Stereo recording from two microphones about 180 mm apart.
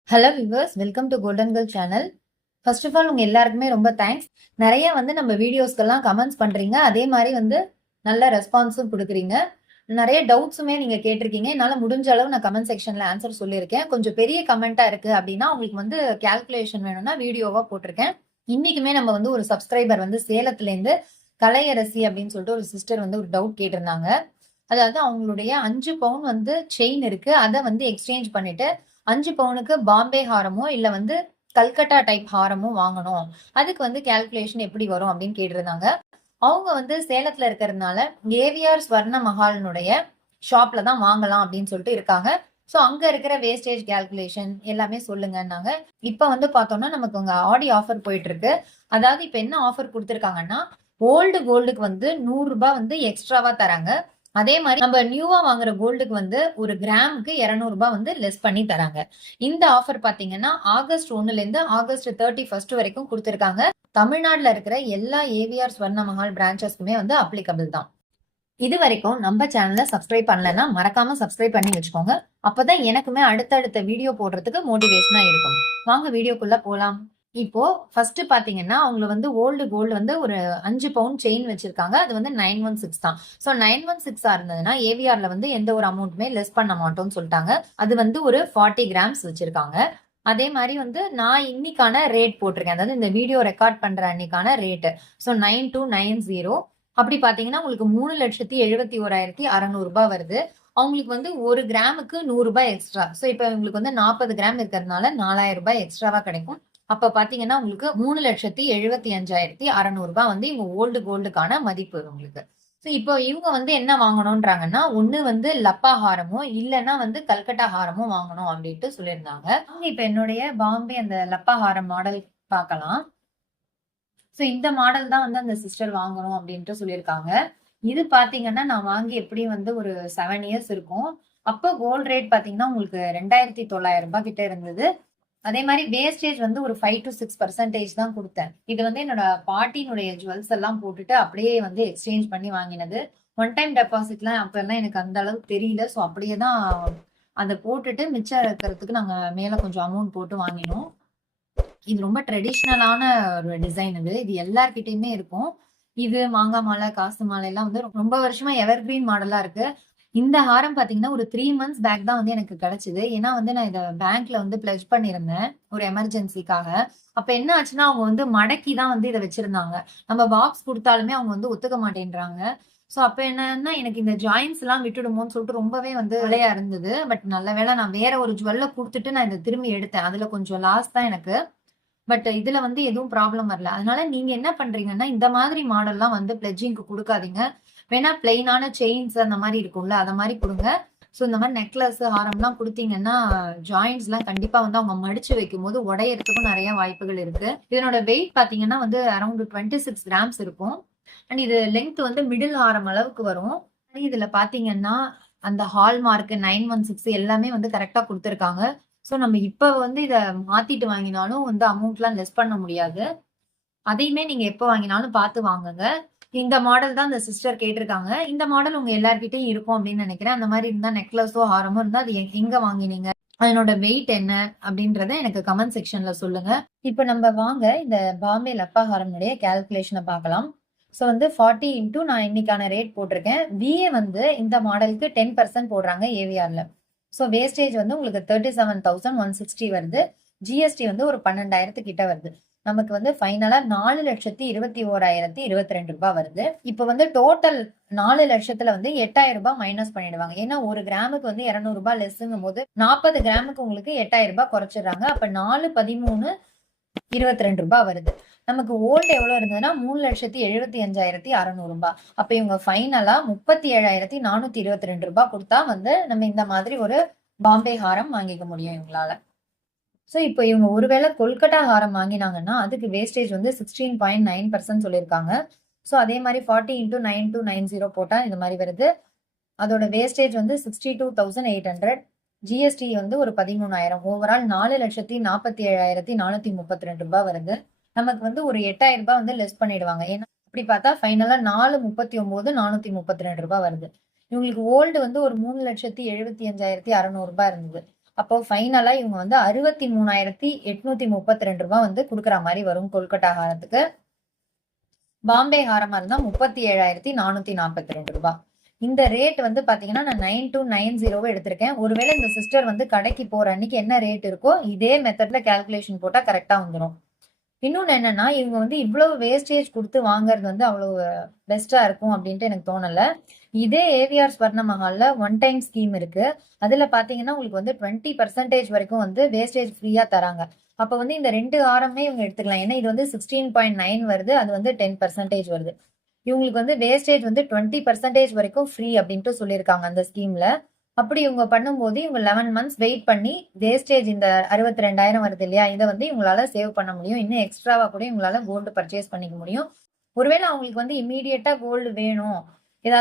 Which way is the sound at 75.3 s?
Centre (ahead or behind).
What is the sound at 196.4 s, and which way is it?
A woman's voice, 15° right (ahead or behind).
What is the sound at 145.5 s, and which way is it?
A woman's voice, 20° right (ahead or behind).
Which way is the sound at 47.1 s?
20° right (ahead or behind).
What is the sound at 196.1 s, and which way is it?
Speech, centre (ahead or behind).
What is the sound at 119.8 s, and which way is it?
A woman's voice, 10° right (ahead or behind).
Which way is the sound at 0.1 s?
15° right (ahead or behind).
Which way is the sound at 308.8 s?
15° left (ahead or behind).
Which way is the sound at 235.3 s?
15° left (ahead or behind).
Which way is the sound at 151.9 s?
20° right (ahead or behind).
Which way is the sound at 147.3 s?
15° right (ahead or behind).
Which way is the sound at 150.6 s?
Centre (ahead or behind).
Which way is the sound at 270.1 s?
15° left (ahead or behind).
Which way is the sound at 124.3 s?
10° right (ahead or behind).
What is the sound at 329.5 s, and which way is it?
Speech, 15° left (ahead or behind).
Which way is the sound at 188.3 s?
15° right (ahead or behind).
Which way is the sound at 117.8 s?
20° right (ahead or behind).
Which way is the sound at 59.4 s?
20° right (ahead or behind).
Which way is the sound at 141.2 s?
10° right (ahead or behind).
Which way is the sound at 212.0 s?
10° right (ahead or behind).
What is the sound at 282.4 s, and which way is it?
A woman's voice, 15° left (ahead or behind).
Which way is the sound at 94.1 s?
15° right (ahead or behind).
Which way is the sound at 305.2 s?
20° left (ahead or behind).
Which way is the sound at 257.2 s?
15° left (ahead or behind).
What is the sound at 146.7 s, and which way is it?
Speech, centre (ahead or behind).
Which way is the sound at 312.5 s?
15° left (ahead or behind).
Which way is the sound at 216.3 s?
15° right (ahead or behind).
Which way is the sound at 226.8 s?
15° left (ahead or behind).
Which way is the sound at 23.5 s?
20° right (ahead or behind).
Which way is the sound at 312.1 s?
Centre (ahead or behind).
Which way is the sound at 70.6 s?
15° right (ahead or behind).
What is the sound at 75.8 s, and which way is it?
A woman's voice, 15° right (ahead or behind).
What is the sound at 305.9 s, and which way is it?
A woman's voice, 20° left (ahead or behind).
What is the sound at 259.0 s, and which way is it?
Speech, 15° left (ahead or behind).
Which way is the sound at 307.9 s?
Centre (ahead or behind).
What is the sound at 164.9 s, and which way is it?
A woman's voice, 15° right (ahead or behind).